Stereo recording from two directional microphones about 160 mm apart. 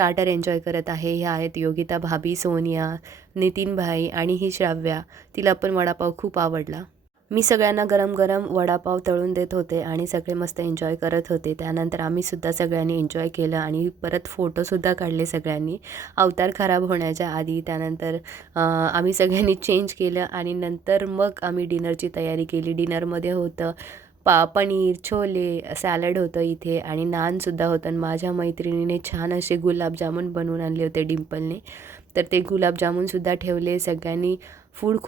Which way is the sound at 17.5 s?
20° right (ahead or behind).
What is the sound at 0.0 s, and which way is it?
A woman's voice, 20° right (ahead or behind).